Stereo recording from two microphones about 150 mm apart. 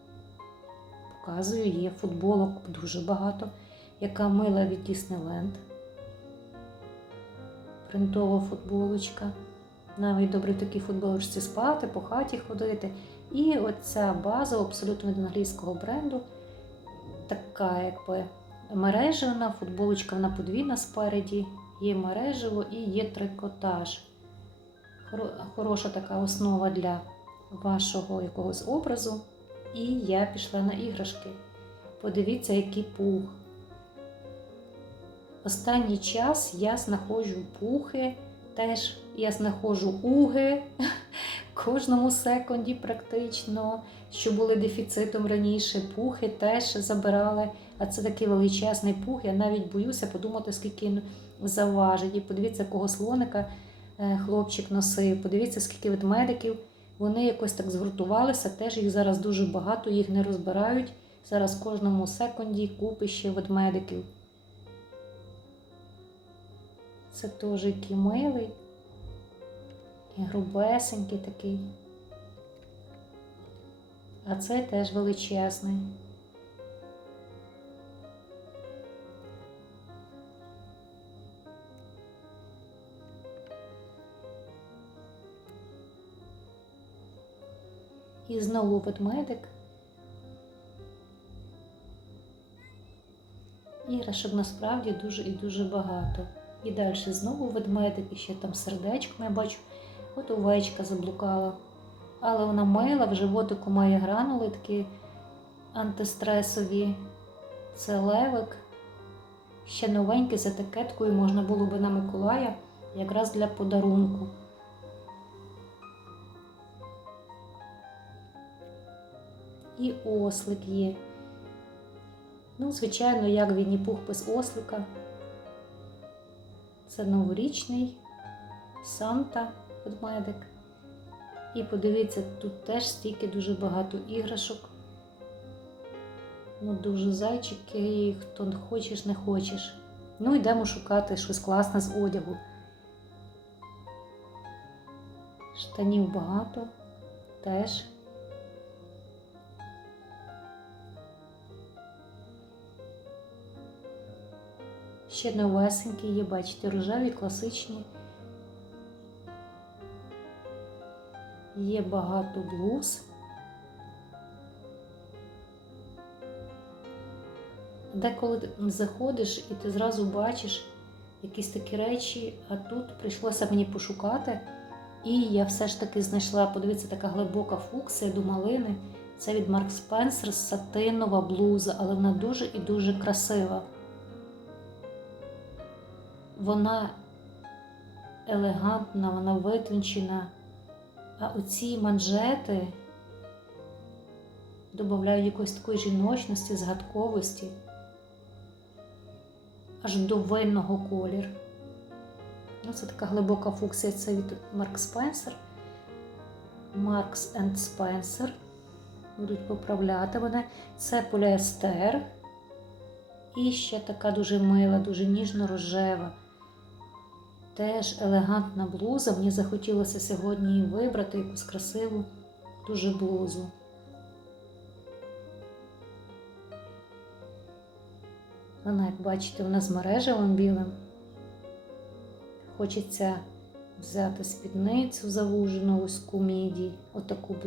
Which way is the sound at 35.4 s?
30° left (ahead or behind).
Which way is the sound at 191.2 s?
35° left (ahead or behind).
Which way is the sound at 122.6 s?
30° left (ahead or behind).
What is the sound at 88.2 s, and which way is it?
A woman's voice, 35° left (ahead or behind).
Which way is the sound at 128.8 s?
35° left (ahead or behind).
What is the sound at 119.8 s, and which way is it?
Speech, 30° left (ahead or behind).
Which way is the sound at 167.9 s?
30° left (ahead or behind).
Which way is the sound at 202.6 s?
25° left (ahead or behind).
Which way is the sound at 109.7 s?
35° left (ahead or behind).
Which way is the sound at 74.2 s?
35° left (ahead or behind).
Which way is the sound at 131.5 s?
35° left (ahead or behind).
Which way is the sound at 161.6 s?
35° left (ahead or behind).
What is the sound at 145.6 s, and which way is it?
Speech, 35° left (ahead or behind).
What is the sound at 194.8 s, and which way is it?
Speech, 35° left (ahead or behind).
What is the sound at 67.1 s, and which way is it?
Speech, 30° left (ahead or behind).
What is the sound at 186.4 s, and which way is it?
A woman's voice, 35° left (ahead or behind).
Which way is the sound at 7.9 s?
30° left (ahead or behind).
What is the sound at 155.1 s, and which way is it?
A woman's voice, 30° left (ahead or behind).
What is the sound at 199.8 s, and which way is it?
Speech, 35° left (ahead or behind).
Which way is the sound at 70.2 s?
30° left (ahead or behind).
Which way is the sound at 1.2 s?
30° left (ahead or behind).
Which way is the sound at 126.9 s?
35° left (ahead or behind).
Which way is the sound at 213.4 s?
35° left (ahead or behind).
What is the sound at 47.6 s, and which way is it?
A woman's voice, 30° left (ahead or behind).